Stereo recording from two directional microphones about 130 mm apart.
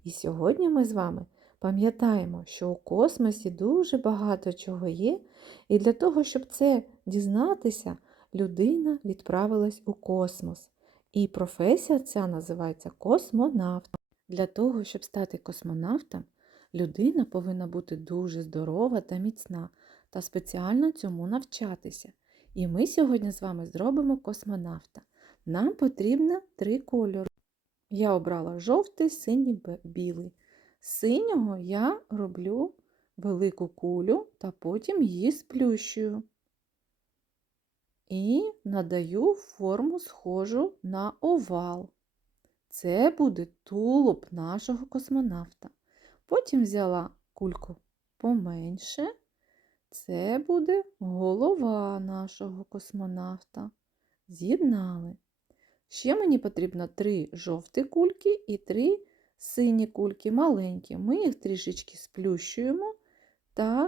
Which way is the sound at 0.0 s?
35° right (ahead or behind).